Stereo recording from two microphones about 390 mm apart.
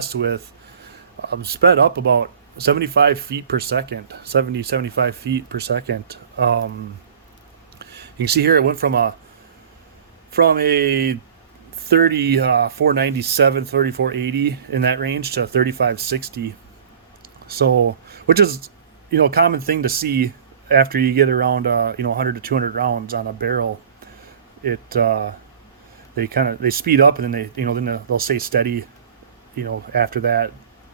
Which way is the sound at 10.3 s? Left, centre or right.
Right.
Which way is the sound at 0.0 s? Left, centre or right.
Right.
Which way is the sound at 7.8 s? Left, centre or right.
Right.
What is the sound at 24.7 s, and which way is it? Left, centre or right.
Speech, right.